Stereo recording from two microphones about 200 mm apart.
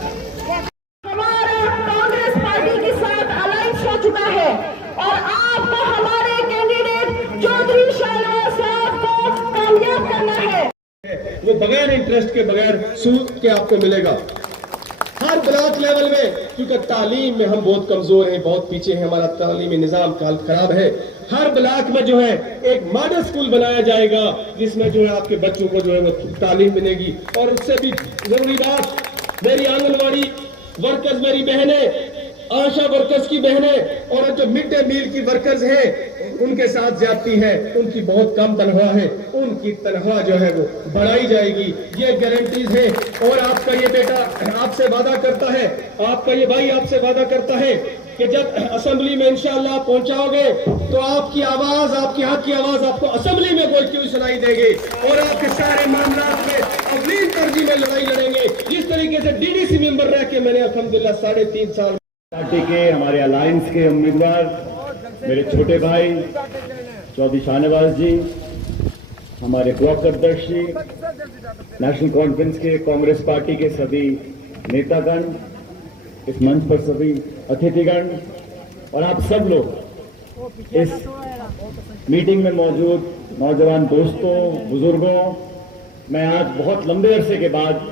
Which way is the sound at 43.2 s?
50° right (ahead or behind).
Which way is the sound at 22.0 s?
30° right (ahead or behind).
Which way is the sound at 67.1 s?
45° left (ahead or behind).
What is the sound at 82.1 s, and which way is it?
Speech, 40° left (ahead or behind).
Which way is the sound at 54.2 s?
60° right (ahead or behind).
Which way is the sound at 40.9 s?
40° right (ahead or behind).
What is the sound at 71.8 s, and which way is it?
Speech, 45° left (ahead or behind).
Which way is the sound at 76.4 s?
45° left (ahead or behind).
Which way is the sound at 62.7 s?
45° left (ahead or behind).